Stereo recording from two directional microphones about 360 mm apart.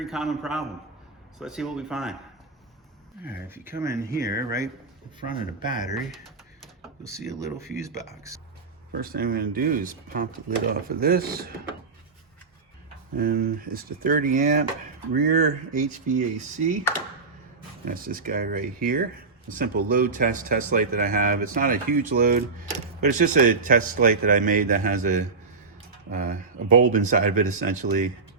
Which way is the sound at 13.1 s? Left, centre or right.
Right.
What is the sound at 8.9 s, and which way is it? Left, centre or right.
Speech, right.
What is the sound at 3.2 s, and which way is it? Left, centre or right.
Speech, centre.